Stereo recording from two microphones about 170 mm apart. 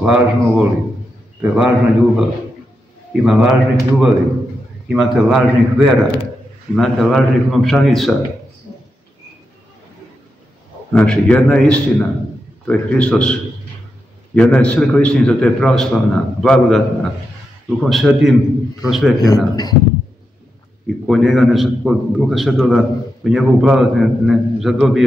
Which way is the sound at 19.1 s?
20° left (ahead or behind).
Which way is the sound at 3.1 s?
5° right (ahead or behind).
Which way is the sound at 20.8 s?
Centre (ahead or behind).